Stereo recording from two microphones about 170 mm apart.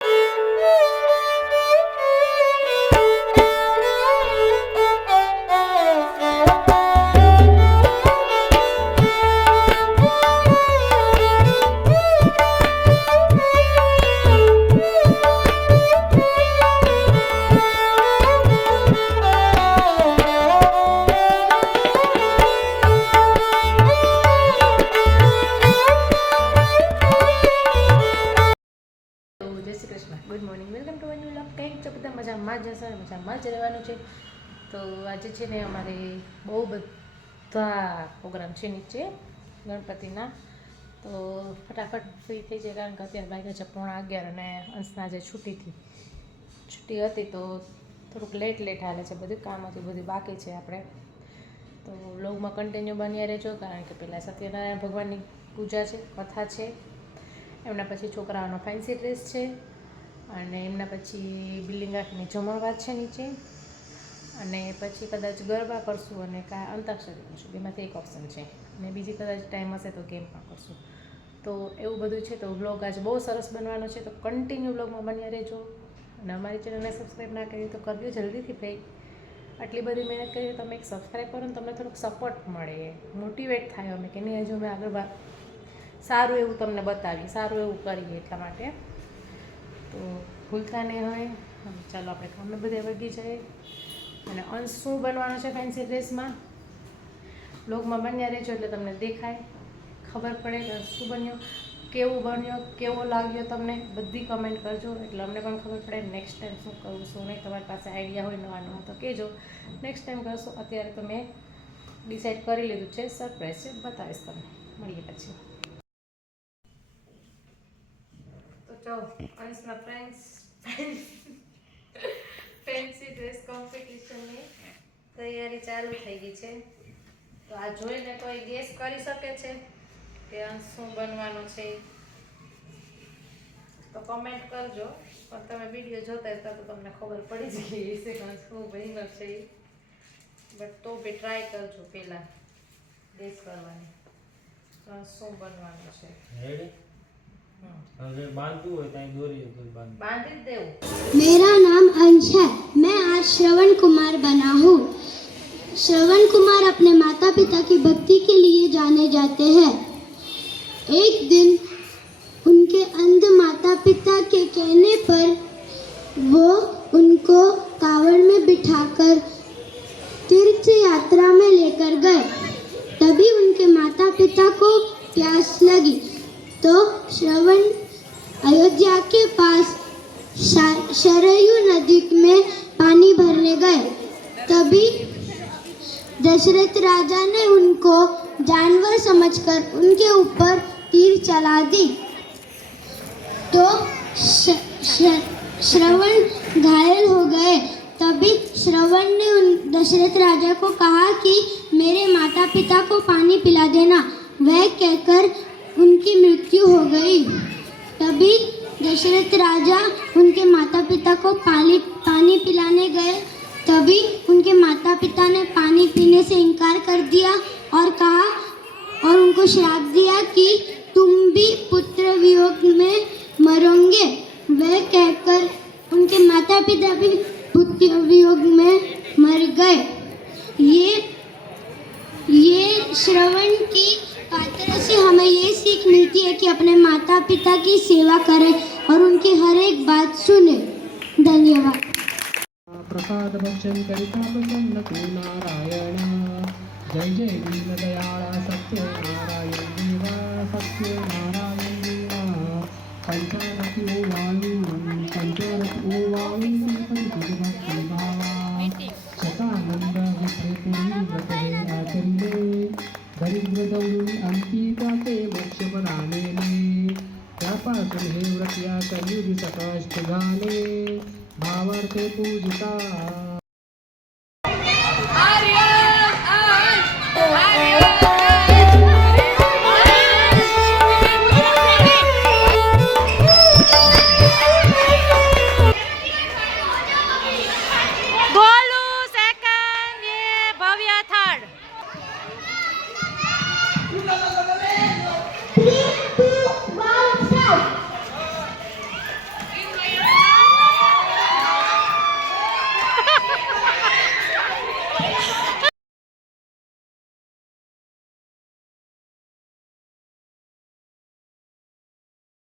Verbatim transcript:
Good morning, welcome to new vlog. કંઈક તો બધા મજામાં જ હશે, મજામાં જ રહેવાનું છે. તો આજે છે ને અમારે બહુ બધા પ્રોગ્રામ છે નીચે ગણપતિના. તો ફટાફટ ફ્રી થઈ જાય, કારણ કે અત્યારે વાગ્યા છે પોણા અગિયાર અને અંશના જે છૂટીથી છૂટી હતી તો થોડુંક લેટ લેટ હાલે છે, બધું કામ હતું, બધું બાકી છે. આપણે તો વ્લોગમાં કન્ટિન્યુ બન્યા રહેજો, કારણ કે પહેલાં સત્યનારાયણ ભગવાનની પૂજા છે, કથા છે, એમના પછી છોકરાઓનો ફેન્સી ડ્રેસ છે, અને એમના પછી બિલ્ડિંગ રાખીને જમણવાર છે નીચે, અને પછી કદાચ ગરબા કરશું અને કા અંતાક્ષરી કરશું, બેમાંથી એક ઓપ્શન છે, અને બીજી કદાચ ટાઈમ હશે તો ગેમ પણ કરશું. તો એવું બધું છે. તો વ્લોગ આજે બહુ સરસ બનવાનો છે, તો કન્ટિન્યુ વ્લોગમાં બન્યા રહેજો. અને અમારી ચેનલને સબસ્ક્રાઈબ ના કરી તો કરજો જલ્દીથી ભાઈ. આટલી બધી મહેનત કરી તમે એક સબસ્ક્રાઈબ કરો ને તમને થોડોક સપોર્ટ મળે, મોટિવેટ થાય અમે કે નહીં હજુ અમે આગળ સારું એવું તમને બતાવીએ, સારું એવું કરીએ, એટલા માટે. તો ભૂલતા નહીં હોય. ચાલો આપણે કામે બધે વગી જઈએ. અને અંશ શું બનવાનો છે ફેન્સી ડ્રેસમાં, બ્લોગમાં બન્યા રહેજો એટલે તમને દેખાય, ખબર પડે કે શું બન્યો, કેવું બન્યો, કેવો લાગ્યો તમને, બધી કમેન્ટ કરજો એટલે અમને પણ ખબર પડે નેક્સ્ટ ટાઈમ શું કરવું, શું નહીં. તમારી પાસે આઈડિયા હોય નવા નવા તો કહેજો, નેક્સ્ટ ટાઈમ કરશો. અત્યારે તો મેં ડિસાઈડ કરી લીધું છે, સરપ્રાઈઝ છે, બતાવીશ તમને, મળીએ પછી. તો અંશના ફ્રેન્ડ્સ ફેન્સી ડ્રેસ કોમ્પિટિશનની તૈયારી ચાલુ થઈ ગઈ છે. તો આ જોઈને કોઈ ગેસ કરી શકે છે કે અંશ શું બનવાનો છે તો કમેન્ટ કરજો. પણ તમે વિડીયો જોતા હતા તો તમને ખબર પડી જઈ હશે કે અંશ શું બન્યો છે, બટ તો બી ટ્રાય કરજો પહેલાં ગેસ કરવાની અંશ શું બનવાનું છે. मेरा नाम अंश है, मैं आज श्रवण कुमार बना हूँ. श्रवण कुमार अपने माता पिता की भक्ति के लिए जाने जाते हैं. एक दिन उनके अंध माता पिता के कहने पर वो उनको कावड़ में बिठाकर तीर्थ यात्रा में लेकर गए। तभी उनके माता पिता को प्यास लगी तो श्रवण अयोध्या के पास सरयू नदी में पानी भरने गए। तभी दशरथ राजा ने उनको जानवर समझकर उनके ऊपर तीर चला दी तो श्रवण घायल हो गए। तभी श्रवण ने उन दशरथ राजा को कहा कि मेरे माता पिता को पानी पिला देना। वह कहकर उनकी मृत्यु हो गई। तभी दशरथ राजा उनके माता पिता को पानी पानी पिलाने गए। तभी उनके माता पिता ने पानी पीने से इनकार कर दिया और कहा और उनको श्राप दिया कि तुम भी पुत्र वियोग में मरोगे। वह कहकर उनके माता पिता भी पुत्र वियोग में मर गए। ये ये श्रवण की पात्र से हमें ये सीख मिलती है कि अपने माता पिता की सेवा करें और उनकी हर एक बात सुने। धन्यवाद। प्रसाद भक्षण करिता प्रसन्न तू नारायण। जय जय दीन दयाळा सत्य नारायण देवा सत्य नारायण देवा। पंचानकी ओ वायू पंचानकी ओ वायू भक्ति भावा। शतानंद विश्रे पुरी व्रतहे आचरिले। दरिद्र दौडून अंती जाते मोक्ष परानेने। त्यापासून हे व्रत या कलियुगी सकष्ट झाले। भावार्थे पूजिता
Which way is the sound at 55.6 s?
15° left (ahead or behind).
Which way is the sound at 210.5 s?
25° left (ahead or behind).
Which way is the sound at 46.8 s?
20° left (ahead or behind).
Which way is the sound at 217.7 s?
25° left (ahead or behind).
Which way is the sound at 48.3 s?
25° left (ahead or behind).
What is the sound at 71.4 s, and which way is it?
Speech, 10° left (ahead or behind).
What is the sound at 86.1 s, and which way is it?
Speech, 15° left (ahead or behind).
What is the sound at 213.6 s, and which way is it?
A child's voice, 25° left (ahead or behind).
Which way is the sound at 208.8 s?
25° left (ahead or behind).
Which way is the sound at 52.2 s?
20° left (ahead or behind).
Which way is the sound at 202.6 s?
25° left (ahead or behind).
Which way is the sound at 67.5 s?
20° left (ahead or behind).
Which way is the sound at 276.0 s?
25° left (ahead or behind).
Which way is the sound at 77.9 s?
10° left (ahead or behind).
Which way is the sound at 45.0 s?
15° left (ahead or behind).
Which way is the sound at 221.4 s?
25° left (ahead or behind).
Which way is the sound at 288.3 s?
Centre (ahead or behind).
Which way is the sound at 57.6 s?
15° left (ahead or behind).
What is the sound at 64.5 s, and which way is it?
Speech, 15° left (ahead or behind).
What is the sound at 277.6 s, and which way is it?
Music, centre (ahead or behind).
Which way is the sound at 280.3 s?
Centre (ahead or behind).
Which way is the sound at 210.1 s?
40° left (ahead or behind).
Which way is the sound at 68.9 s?
15° left (ahead or behind).